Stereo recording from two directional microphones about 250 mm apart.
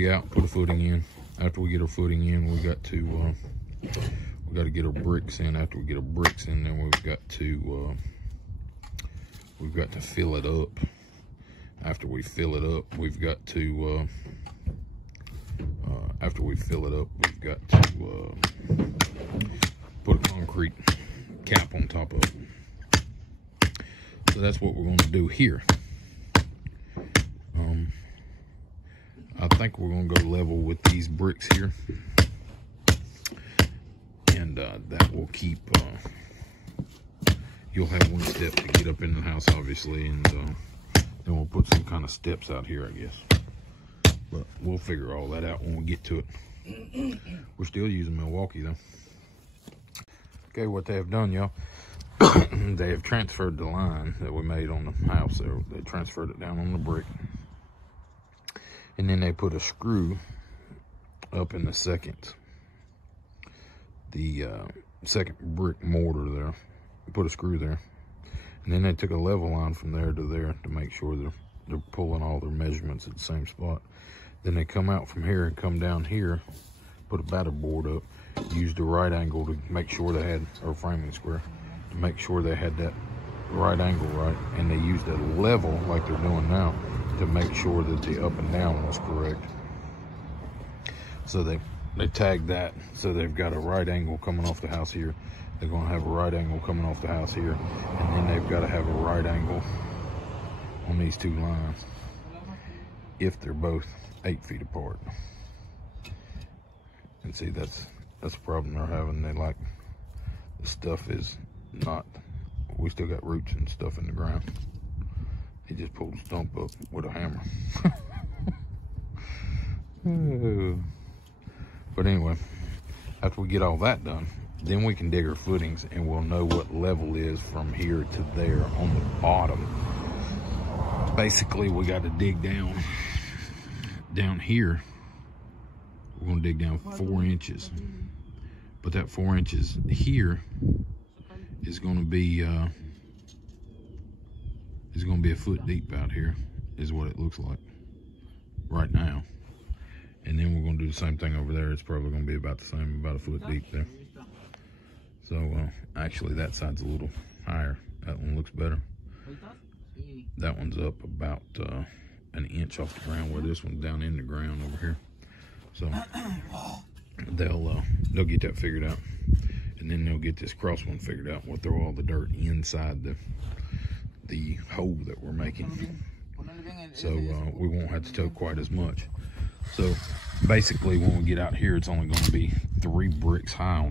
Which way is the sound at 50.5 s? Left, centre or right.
Centre.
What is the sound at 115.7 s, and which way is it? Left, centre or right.
Speech, centre.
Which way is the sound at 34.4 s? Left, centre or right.
Centre.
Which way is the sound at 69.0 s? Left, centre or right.
Centre.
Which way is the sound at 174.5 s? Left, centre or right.
Centre.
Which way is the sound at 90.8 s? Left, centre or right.
Centre.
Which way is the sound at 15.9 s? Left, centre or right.
Centre.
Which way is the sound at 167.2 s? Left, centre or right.
Centre.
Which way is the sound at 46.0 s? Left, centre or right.
Centre.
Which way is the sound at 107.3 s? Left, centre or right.
Centre.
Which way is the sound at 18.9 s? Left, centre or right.
Centre.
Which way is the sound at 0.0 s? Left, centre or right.
Centre.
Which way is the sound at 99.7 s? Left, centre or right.
Centre.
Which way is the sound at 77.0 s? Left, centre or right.
Centre.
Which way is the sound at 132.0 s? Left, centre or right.
Centre.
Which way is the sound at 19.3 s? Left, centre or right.
Centre.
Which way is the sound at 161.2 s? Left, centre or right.
Centre.